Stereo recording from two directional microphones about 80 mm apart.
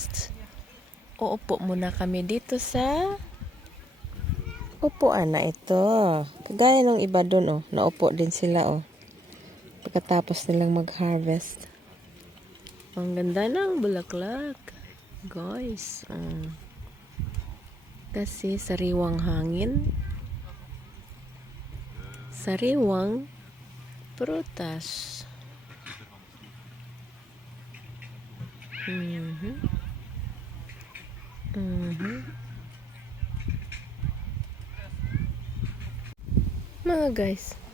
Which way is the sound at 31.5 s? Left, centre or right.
Right.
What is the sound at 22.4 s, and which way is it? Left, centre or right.
Speech, right.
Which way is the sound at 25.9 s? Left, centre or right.
Centre.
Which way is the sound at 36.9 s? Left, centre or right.
Centre.